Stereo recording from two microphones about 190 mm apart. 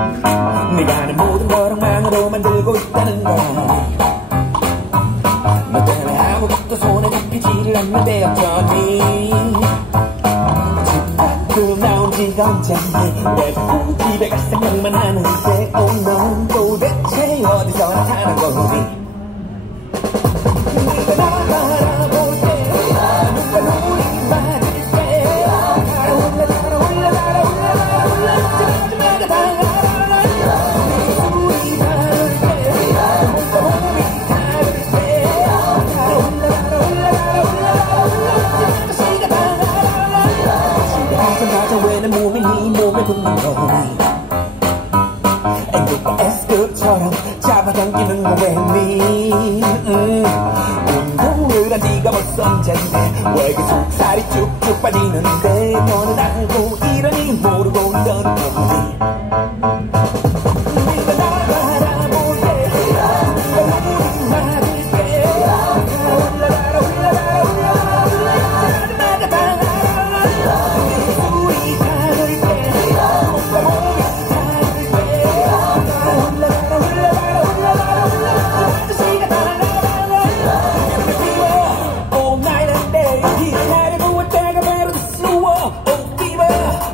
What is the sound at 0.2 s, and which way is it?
Music, 10° right (ahead or behind).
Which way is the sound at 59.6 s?
20° right (ahead or behind).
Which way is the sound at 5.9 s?
25° right (ahead or behind).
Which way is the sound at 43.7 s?
25° right (ahead or behind).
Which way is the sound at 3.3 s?
25° right (ahead or behind).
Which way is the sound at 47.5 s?
20° right (ahead or behind).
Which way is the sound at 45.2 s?
25° right (ahead or behind).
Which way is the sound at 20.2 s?
20° right (ahead or behind).